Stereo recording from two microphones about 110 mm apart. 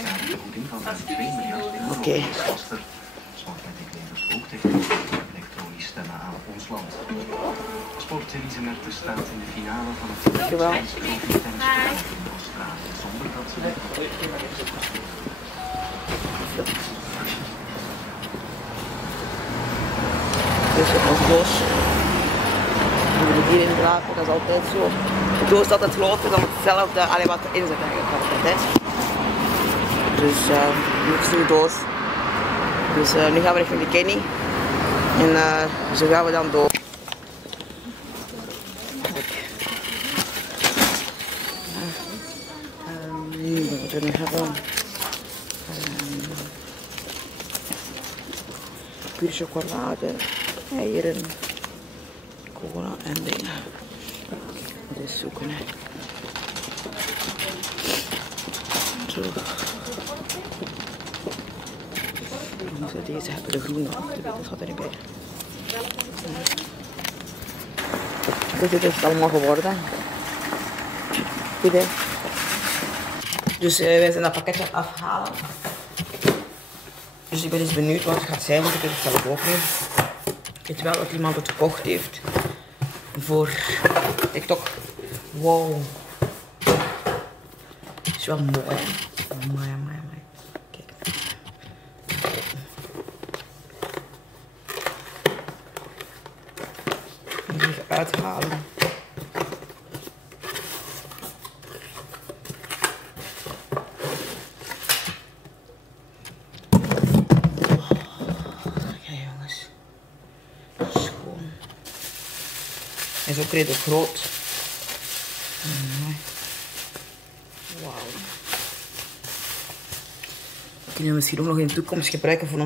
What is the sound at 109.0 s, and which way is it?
Whispering, 5° right (ahead or behind).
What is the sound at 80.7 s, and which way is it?
Speech, 5° right (ahead or behind).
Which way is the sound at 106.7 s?
35° left (ahead or behind).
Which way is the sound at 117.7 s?
5° right (ahead or behind).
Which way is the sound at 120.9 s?
25° right (ahead or behind).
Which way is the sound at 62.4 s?
10° left (ahead or behind).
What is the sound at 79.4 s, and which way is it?
Wood, 15° right (ahead or behind).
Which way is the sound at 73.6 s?
5° right (ahead or behind).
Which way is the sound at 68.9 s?
Centre (ahead or behind).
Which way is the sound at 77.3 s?
Centre (ahead or behind).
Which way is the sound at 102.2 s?
10° right (ahead or behind).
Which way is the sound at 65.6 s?
60° right (ahead or behind).